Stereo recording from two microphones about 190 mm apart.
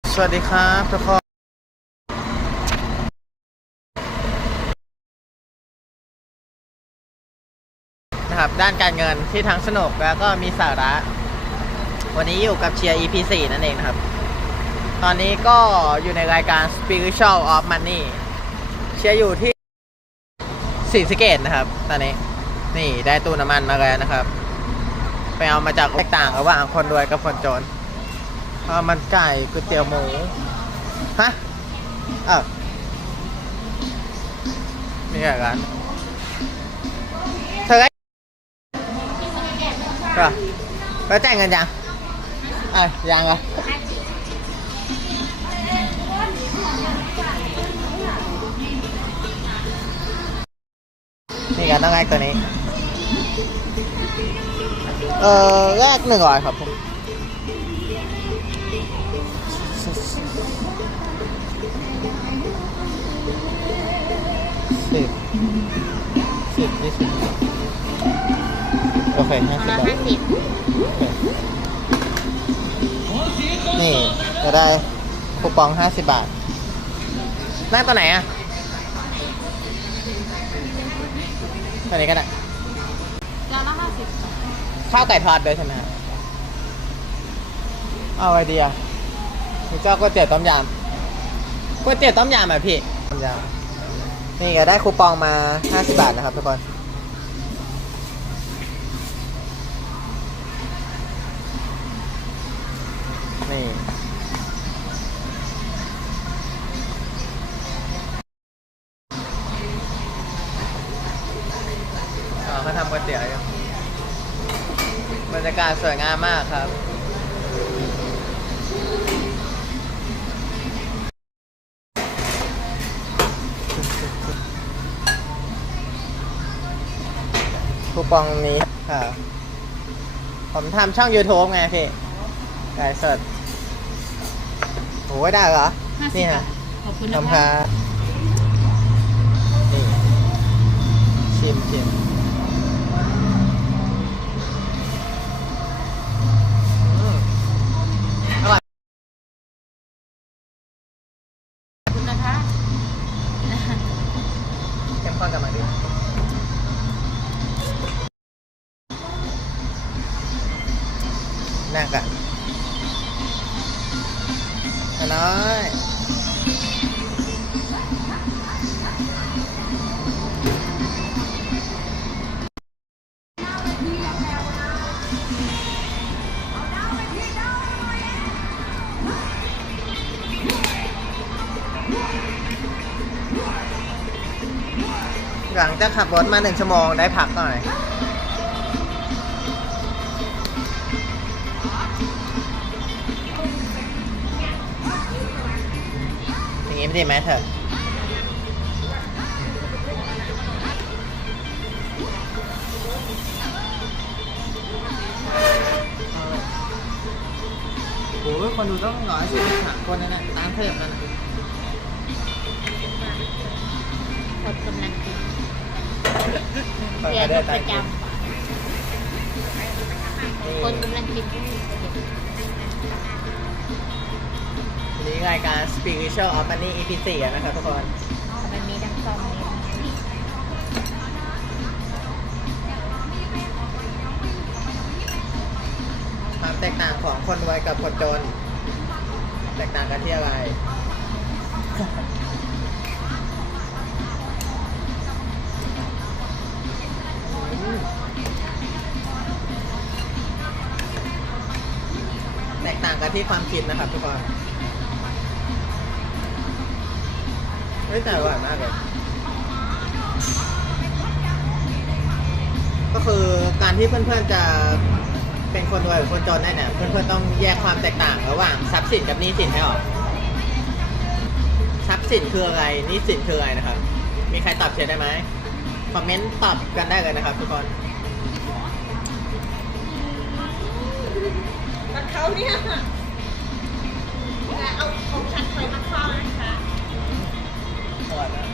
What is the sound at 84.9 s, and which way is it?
Speech, 30° right (ahead or behind).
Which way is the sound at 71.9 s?
20° right (ahead or behind).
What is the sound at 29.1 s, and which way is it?
Speech, 20° right (ahead or behind).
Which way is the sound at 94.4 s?
15° right (ahead or behind).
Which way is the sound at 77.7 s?
15° right (ahead or behind).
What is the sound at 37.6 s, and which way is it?
Speech, centre (ahead or behind).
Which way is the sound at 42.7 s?
25° right (ahead or behind).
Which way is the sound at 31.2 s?
20° right (ahead or behind).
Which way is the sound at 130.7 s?
20° right (ahead or behind).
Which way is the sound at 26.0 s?
10° right (ahead or behind).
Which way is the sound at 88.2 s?
25° right (ahead or behind).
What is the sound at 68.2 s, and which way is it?
Vehicle, 15° right (ahead or behind).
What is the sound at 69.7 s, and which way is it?
Speech, 5° right (ahead or behind).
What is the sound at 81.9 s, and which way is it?
Speech, 20° right (ahead or behind).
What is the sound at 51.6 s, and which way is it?
Speech, 15° right (ahead or behind).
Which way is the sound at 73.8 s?
25° right (ahead or behind).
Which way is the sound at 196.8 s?
45° right (ahead or behind).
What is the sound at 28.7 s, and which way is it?
Speech, centre (ahead or behind).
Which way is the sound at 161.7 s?
15° right (ahead or behind).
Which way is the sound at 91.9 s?
30° right (ahead or behind).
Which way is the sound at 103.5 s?
15° right (ahead or behind).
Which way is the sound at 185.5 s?
15° left (ahead or behind).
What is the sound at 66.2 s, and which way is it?
Music, 15° right (ahead or behind).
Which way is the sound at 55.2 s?
15° right (ahead or behind).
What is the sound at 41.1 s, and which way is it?
Speech, 15° right (ahead or behind).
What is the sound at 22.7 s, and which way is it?
Speech, centre (ahead or behind).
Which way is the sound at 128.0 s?
10° right (ahead or behind).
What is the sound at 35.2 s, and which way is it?
Speech, centre (ahead or behind).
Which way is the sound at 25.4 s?
Centre (ahead or behind).